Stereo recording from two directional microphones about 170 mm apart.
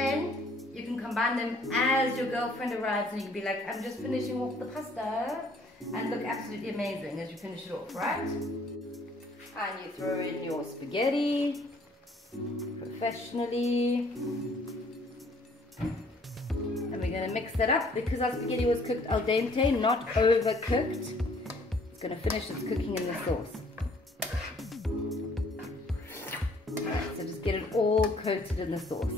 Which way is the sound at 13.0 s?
40° left (ahead or behind).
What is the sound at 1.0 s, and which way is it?
A woman's voice, centre (ahead or behind).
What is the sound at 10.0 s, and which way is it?
Speech, 20° left (ahead or behind).